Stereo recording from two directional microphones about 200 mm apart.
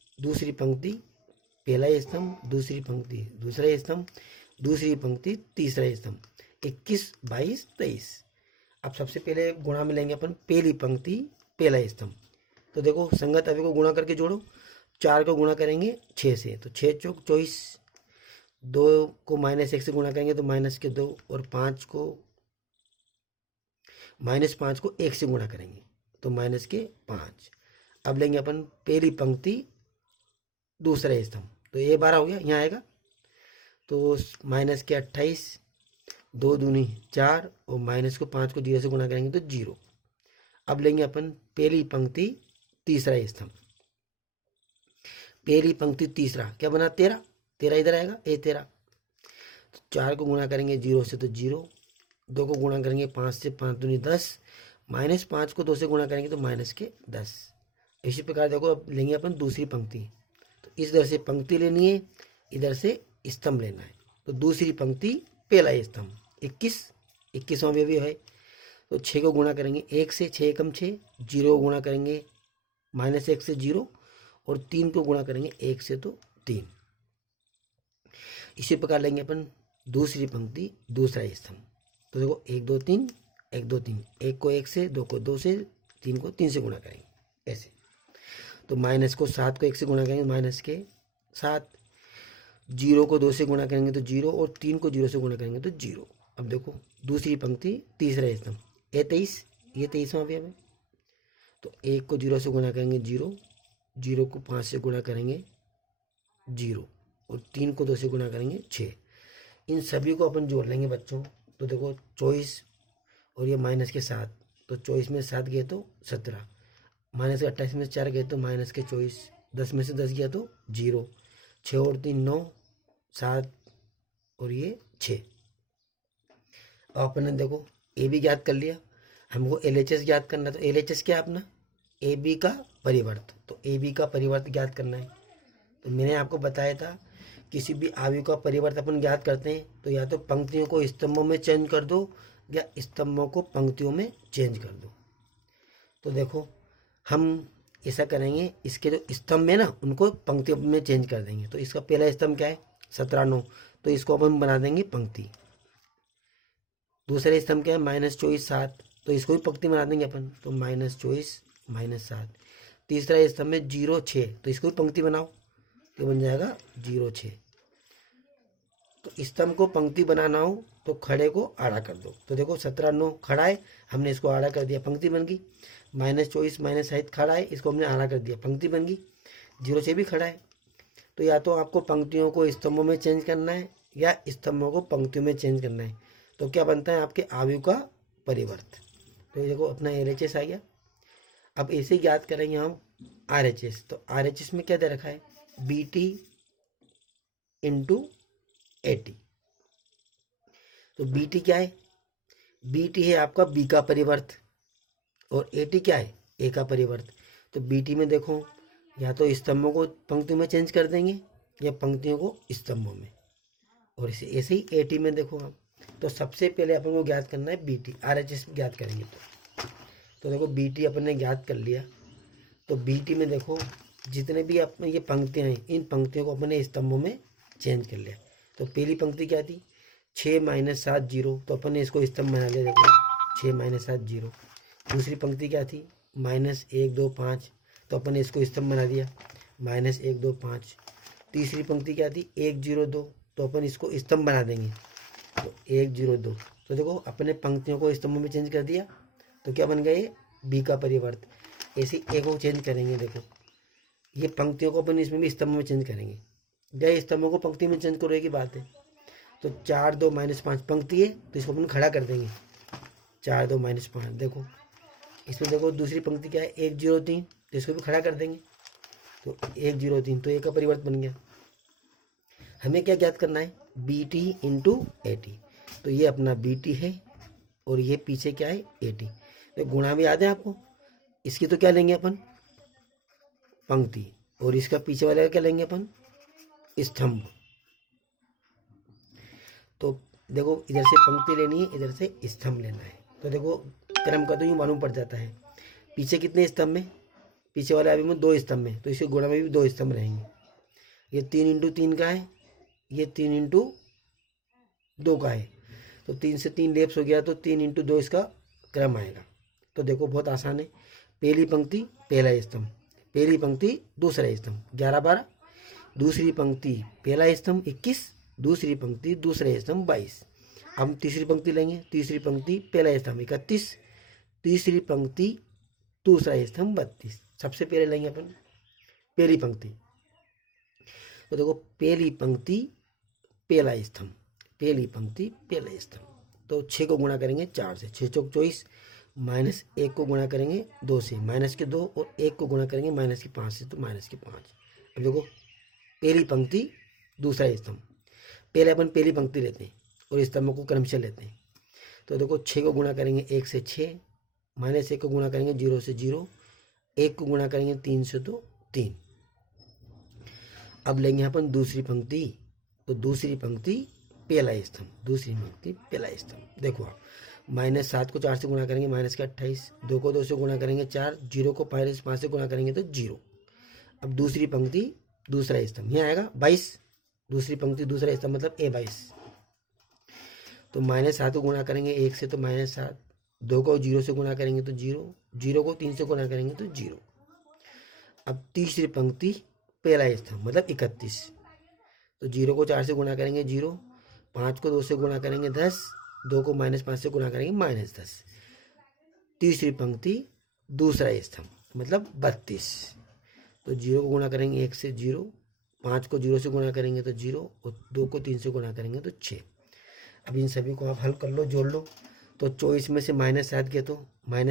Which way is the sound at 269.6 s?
45° right (ahead or behind).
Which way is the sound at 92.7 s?
50° right (ahead or behind).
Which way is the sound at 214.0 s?
45° right (ahead or behind).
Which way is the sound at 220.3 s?
45° right (ahead or behind).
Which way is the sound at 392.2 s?
45° right (ahead or behind).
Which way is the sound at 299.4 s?
45° right (ahead or behind).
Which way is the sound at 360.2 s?
45° right (ahead or behind).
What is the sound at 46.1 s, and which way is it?
Speech, 50° right (ahead or behind).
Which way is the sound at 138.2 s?
50° right (ahead or behind).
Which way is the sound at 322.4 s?
45° right (ahead or behind).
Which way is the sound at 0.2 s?
45° right (ahead or behind).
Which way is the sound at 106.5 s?
50° right (ahead or behind).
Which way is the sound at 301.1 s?
45° right (ahead or behind).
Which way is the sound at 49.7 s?
50° right (ahead or behind).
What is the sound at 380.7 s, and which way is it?
Speech, 45° right (ahead or behind).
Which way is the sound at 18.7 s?
50° right (ahead or behind).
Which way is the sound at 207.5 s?
45° right (ahead or behind).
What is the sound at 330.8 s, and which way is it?
Speech, 45° right (ahead or behind).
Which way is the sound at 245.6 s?
45° right (ahead or behind).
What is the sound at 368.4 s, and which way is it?
Speech, 50° right (ahead or behind).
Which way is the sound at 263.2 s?
45° right (ahead or behind).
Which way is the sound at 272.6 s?
45° right (ahead or behind).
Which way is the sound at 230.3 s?
45° right (ahead or behind).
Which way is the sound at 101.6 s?
50° right (ahead or behind).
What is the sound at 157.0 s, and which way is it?
Speech, 50° right (ahead or behind).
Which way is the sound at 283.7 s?
45° right (ahead or behind).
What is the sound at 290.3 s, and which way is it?
Speech, 45° right (ahead or behind).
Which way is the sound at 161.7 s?
50° right (ahead or behind).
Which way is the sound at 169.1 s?
45° right (ahead or behind).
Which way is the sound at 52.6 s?
50° right (ahead or behind).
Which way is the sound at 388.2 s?
45° right (ahead or behind).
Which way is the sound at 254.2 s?
45° right (ahead or behind).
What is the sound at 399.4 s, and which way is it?
Speech, 50° right (ahead or behind).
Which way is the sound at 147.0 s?
45° right (ahead or behind).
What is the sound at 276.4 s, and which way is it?
Speech, 45° right (ahead or behind).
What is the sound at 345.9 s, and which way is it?
Speech, 50° right (ahead or behind).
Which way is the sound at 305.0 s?
45° right (ahead or behind).